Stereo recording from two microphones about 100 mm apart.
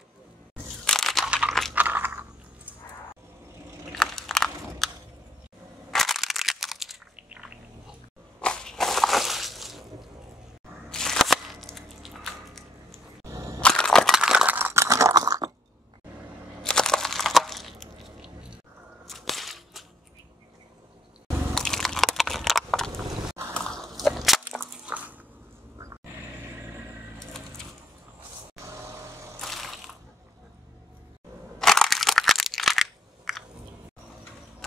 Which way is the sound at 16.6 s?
5° left (ahead or behind).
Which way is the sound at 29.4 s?
Centre (ahead or behind).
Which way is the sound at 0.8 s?
5° left (ahead or behind).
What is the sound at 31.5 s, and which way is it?
Crushing, 5° left (ahead or behind).